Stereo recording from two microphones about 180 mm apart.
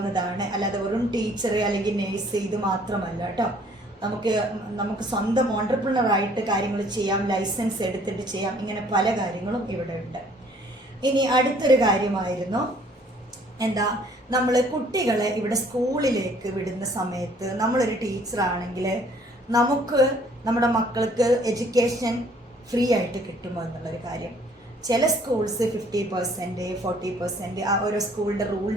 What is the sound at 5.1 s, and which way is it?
A woman's voice, 25° right (ahead or behind).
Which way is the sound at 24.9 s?
20° right (ahead or behind).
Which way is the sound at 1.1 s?
25° right (ahead or behind).